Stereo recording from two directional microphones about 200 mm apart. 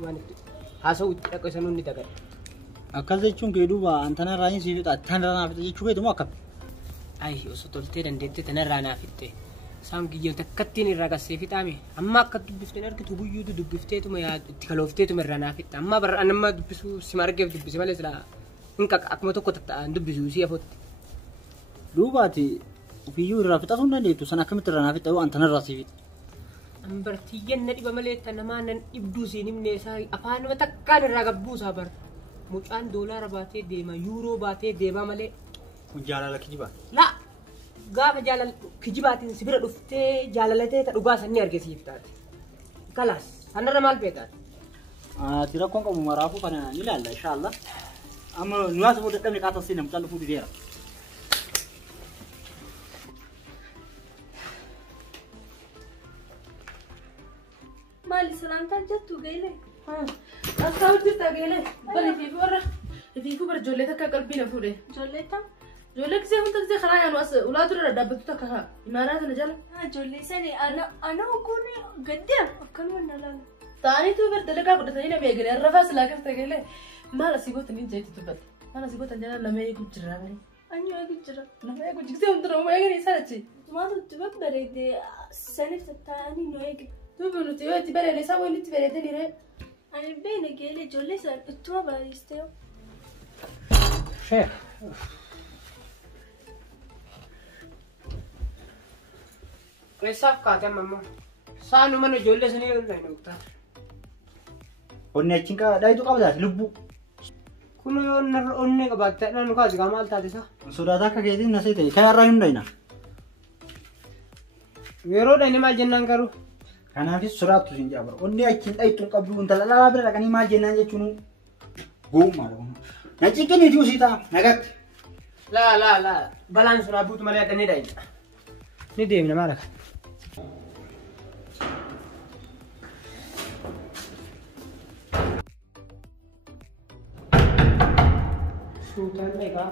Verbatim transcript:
haasa'u itti dhaqasanuu ni dagadha. Akkas jechuun kee duuba antana raayin siif tan raanaa fitte jechuu keetu moo akkam? Ayi osoo toltee dandeettee tana raanaa fitte. Saam kiyyoon takkattiin irraa qassee fixaame amma akka dubbifteen argitu guyyuutu dubbifteetuma itti kaloofteetuma raanaa fitte. Amma bara nama dubbisuu sima argeef dubbise malee sila hinqa akkuma tokko tatta'an dubbisuu si afotti. Duubaati ofiyyuu irraa fixatuu hin dandeettu san akkamitti raanaa fitte yoo antana irraa siif fitte. Ambartiyyan na dhiba malee tanamaa nan dhibduu siin himne isaa afaan nama takkaan irraa gabbuusaa bara. Mucaan doolaara baatee deema yuuroo baatee deema malee. Kun jaalala kijibaa? La gaafa jaalala kijibaatiin si bira dhuftee jaalalatee ta dhugaa sanni argisiif taate. Kalaas sanarra maal beektaati? Ati rakkoon qabu maraafuu kana ni ilaalla inshaallah. Amma nuwaasa booda dadhabne kaata seenaa mucaan dhufuu dideera. Maali salaamtaan jettu gaile? Akka hojjeta gaile bali fi warra fi ku bar jolle takka qalbii na fuudhe. Jolle ta? Jolle kise hunta kise khara yaanu as ulaadu ra dabbatu takka ha imaaraat na jala. Ha jolle sani ana ana hukuni gadda akkanu na la. Taani tu bar dalaga godhatani na beegale rafa sala karta gaile. Mala sigoota ni jeetu tubat. Mala sigoota jala lamee ku jira bari. Anyu ay ku jira. Lamee ku jigse hunta ma yagani sarachi. Tumaatu tubat barede sanif taani no yag. Tu bunu tiyo ti barede sawo ni ti barede ni re. أنا بيني قالي جوليسان التوبة يستيو شيخ كيساف كاتم ماما سانو منو جوليسان يقولون نوكتا وني أشينكا دايتو قبضات لبو كنو يون نر وني قبضات أنا نقاش كمال تاديسا سوداتا كجيدين نسيتي كيا رايون داينا ويرو دايني مال جنان كارو Karena itu surat tu sinja ber. Ondi akin ay tung kablu untal lala ber kani mal jenan je cunu. Gom malu. Nanti kini tu sita nagat. La la la. Balance surat but malah kani dah. Ni dia mana malah. Sultan mereka.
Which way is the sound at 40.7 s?
15° left (ahead or behind).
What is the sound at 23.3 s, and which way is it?
Speech, 20° left (ahead or behind).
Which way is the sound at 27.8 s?
25° left (ahead or behind).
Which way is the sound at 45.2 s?
10° left (ahead or behind).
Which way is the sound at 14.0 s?
20° left (ahead or behind).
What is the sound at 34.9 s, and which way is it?
Speech, 25° left (ahead or behind).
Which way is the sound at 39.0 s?
15° left (ahead or behind).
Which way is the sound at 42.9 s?
20° left (ahead or behind).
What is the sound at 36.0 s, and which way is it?
A man's voice, 5° left (ahead or behind).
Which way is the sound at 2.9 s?
25° left (ahead or behind).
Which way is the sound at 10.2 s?
20° left (ahead or behind).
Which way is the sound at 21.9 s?
20° left (ahead or behind).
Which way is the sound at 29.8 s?
25° left (ahead or behind).